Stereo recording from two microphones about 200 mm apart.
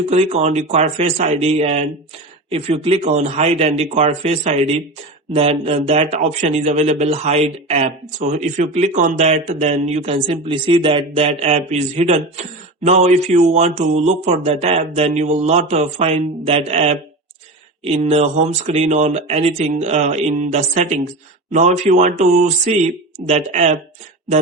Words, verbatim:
click on require Face I D, and if you click on hide and require Face I D, then uh, that option is available, hide app. So if you click on that, then you can simply see that that app is hidden. Now if you want to look for that app, then you will not uh, find that app in uh, home screen or anything uh, in the settings. Now if you want to see that app, then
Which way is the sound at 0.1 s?
35° right (ahead or behind).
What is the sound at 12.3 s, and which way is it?
Speech, 35° right (ahead or behind).